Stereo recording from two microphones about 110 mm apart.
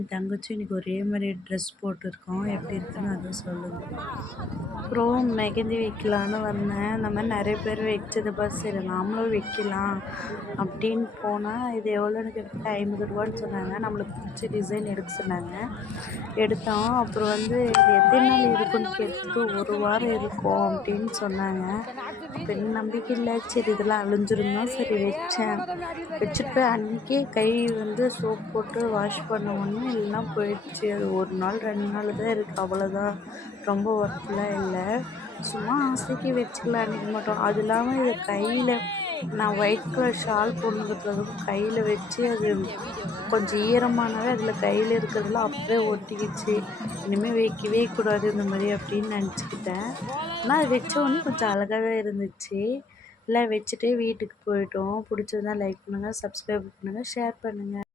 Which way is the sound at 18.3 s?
25° left (ahead or behind).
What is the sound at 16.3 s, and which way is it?
Speech, 15° left (ahead or behind).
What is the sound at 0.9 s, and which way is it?
Speech, centre (ahead or behind).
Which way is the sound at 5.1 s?
15° left (ahead or behind).